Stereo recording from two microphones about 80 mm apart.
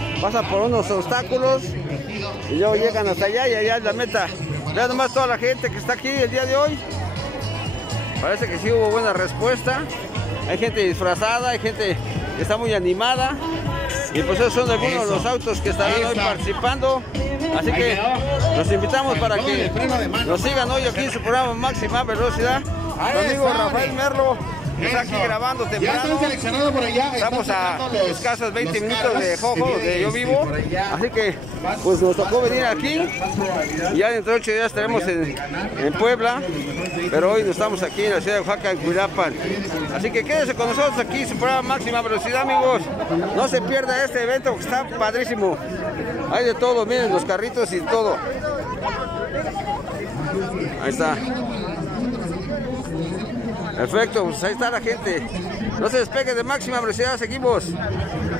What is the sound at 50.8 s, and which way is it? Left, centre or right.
Speech, centre.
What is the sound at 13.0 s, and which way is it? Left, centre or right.
Speech, centre.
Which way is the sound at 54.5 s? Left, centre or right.
Left.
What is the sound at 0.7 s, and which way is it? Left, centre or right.
Speech, right.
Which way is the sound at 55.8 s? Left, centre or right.
Centre.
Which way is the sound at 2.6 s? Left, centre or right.
Right.